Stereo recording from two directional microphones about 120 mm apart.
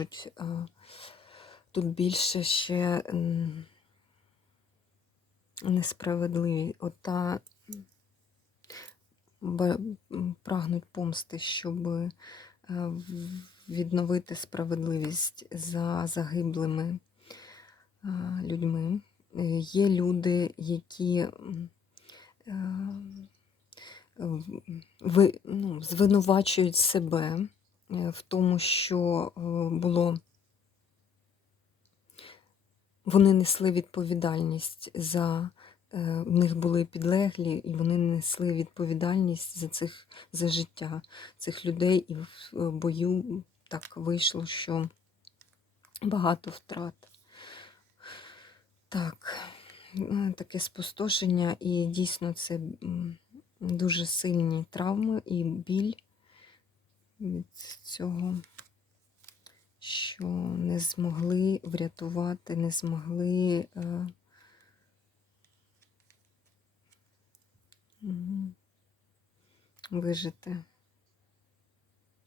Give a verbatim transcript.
Тут більше ще несправедливі. Ота прагнуть помсти, щоб відновити справедливість за загиблими людьми. Є люди, які ви, ну, звинувачують себе в тому, що було, вони несли відповідальність за, в них були підлеглі, і вони несли відповідальність за цих, за життя цих людей, і в бою так вийшло, що багато втрат. Так, таке спустошення, і дійсно це дуже сильні травми і біль від цього, що не змогли врятувати, не змогли е, вижити.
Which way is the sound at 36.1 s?
55° left (ahead or behind).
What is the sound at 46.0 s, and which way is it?
Speech, 50° left (ahead or behind).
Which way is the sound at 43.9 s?
40° left (ahead or behind).